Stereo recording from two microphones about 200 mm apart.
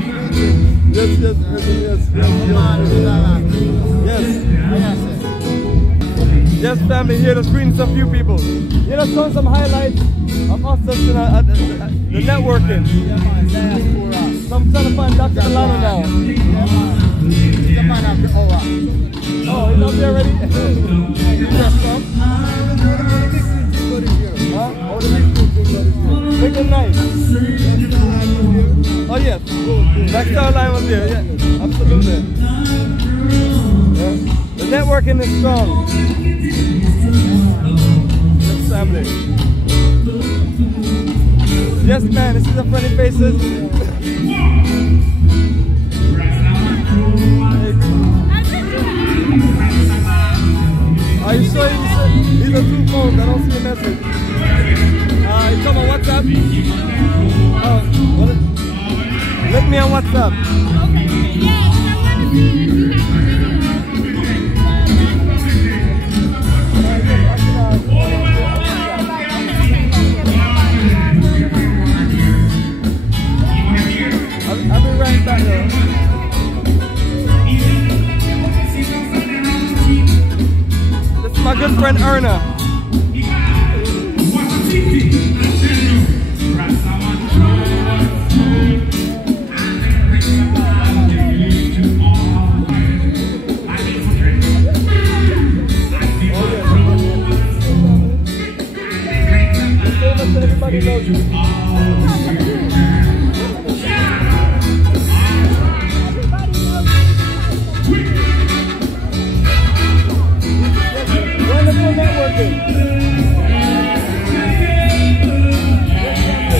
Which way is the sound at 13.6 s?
60° left (ahead or behind).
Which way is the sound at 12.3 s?
5° right (ahead or behind).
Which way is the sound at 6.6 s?
5° right (ahead or behind).